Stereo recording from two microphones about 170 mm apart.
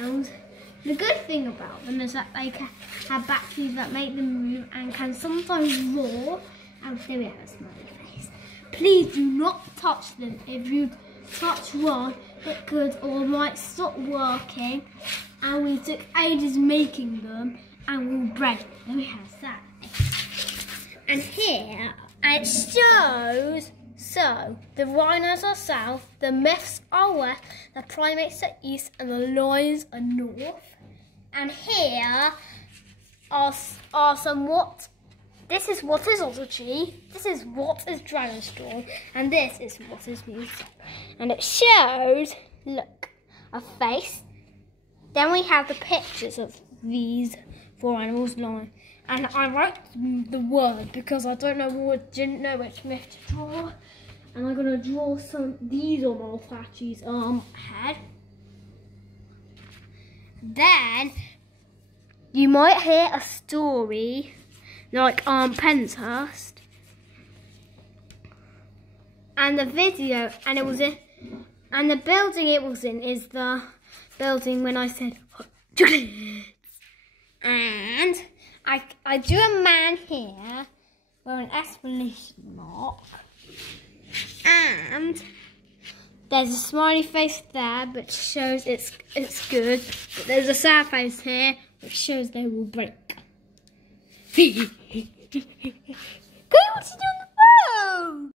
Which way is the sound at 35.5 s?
10° left (ahead or behind).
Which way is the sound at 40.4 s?
25° left (ahead or behind).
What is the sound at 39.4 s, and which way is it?
A woman's voice, 45° left (ahead or behind).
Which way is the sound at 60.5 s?
65° left (ahead or behind).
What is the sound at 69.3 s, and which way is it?
A woman's voice, 10° left (ahead or behind).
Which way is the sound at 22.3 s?
85° left.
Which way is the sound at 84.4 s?
40° left (ahead or behind).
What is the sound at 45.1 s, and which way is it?
A woman's voice, 25° left (ahead or behind).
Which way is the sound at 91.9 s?
30° left (ahead or behind).